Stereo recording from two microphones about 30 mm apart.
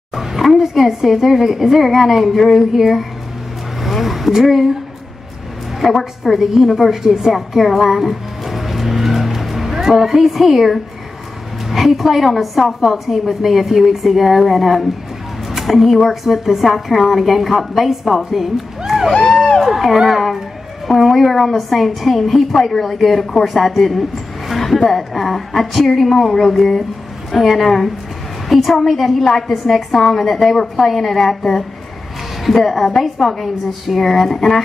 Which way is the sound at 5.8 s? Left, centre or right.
Centre.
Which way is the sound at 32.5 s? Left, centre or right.
Centre.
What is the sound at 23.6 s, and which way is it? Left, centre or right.
A woman's voice, centre.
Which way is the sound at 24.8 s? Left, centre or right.
Centre.